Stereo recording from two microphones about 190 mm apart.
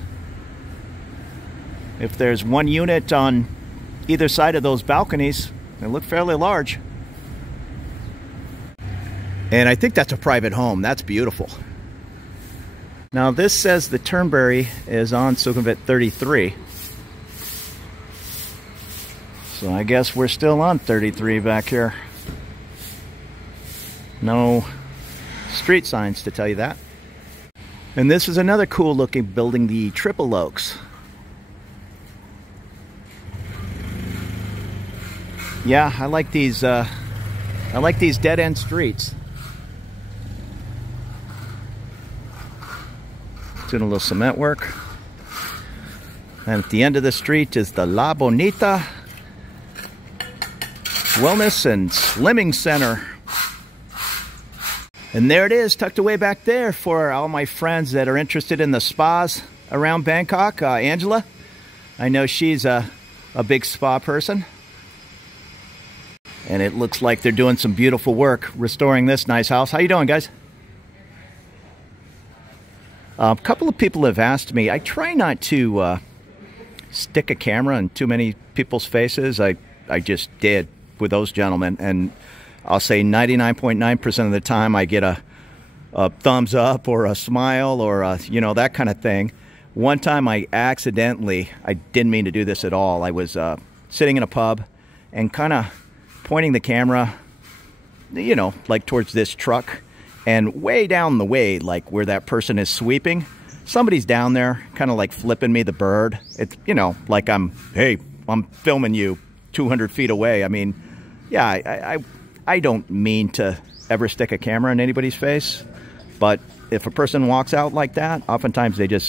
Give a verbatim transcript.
If there's one unit on either side of those balconies, they look fairly large. And I think that's a private home. That's beautiful. Now this says the Turnberry is on Sukhumvit thirty-three. So I guess we're still on thirty-three back here. No street signs to tell you that. And this is another cool looking building, the Triple Oaks. Yeah, I like these uh, I like these dead-end streets. Doing a little cement work. And at the end of the street is the La Bonita Wellness and Slimming Center. And there it is, tucked away back there for all my friends that are interested in the spas around Bangkok. Uh, Angela, I know she's a, a big spa person. And it looks like they're doing some beautiful work restoring this nice house. How you doing, guys? Uh, a couple of people have asked me. I try not to uh, stick a camera in too many people's faces. I, I just did with those gentlemen. And I'll say ninety-nine point nine percent of the time I get a, a thumbs up or a smile or, a, you know, that kind of thing. One time I accidentally, I didn't mean to do this at all. I was uh, sitting in a pub and kind of pointing the camera, you know, like towards this truck. And way down the way, like where that person is sweeping, somebody's down there kind of like flipping me the bird. It's, you know, like I'm, hey, I'm filming you two hundred feet away. I mean, yeah, I, I, I don't mean to ever stick a camera in anybody's face. But if a person walks out like that, oftentimes they just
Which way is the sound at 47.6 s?
Centre (ahead or behind).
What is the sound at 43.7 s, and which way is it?
Speech, centre (ahead or behind).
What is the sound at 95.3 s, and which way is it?
Speech, 5° right (ahead or behind).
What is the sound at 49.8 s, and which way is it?
Cutlery, 45° left (ahead or behind).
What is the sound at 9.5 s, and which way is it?
Speech, centre (ahead or behind).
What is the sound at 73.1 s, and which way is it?
A man's voice, 5° right (ahead or behind).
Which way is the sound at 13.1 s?
5° right (ahead or behind).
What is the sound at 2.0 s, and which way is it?
Speech, centre (ahead or behind).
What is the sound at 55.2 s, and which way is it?
Speech, centre (ahead or behind).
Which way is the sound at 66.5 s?
Centre (ahead or behind).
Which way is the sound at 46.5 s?
Centre (ahead or behind).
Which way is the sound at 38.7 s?
20° right (ahead or behind).